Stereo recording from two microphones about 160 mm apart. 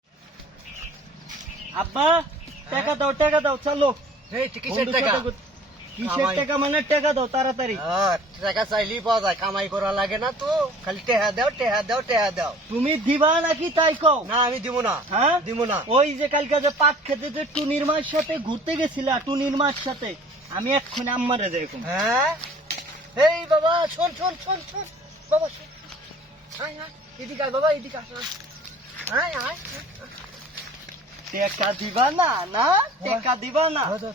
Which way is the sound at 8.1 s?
Centre (ahead or behind).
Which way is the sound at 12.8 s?
35° right (ahead or behind).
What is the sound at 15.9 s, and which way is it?
Speech, 45° right (ahead or behind).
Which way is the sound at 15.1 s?
35° right (ahead or behind).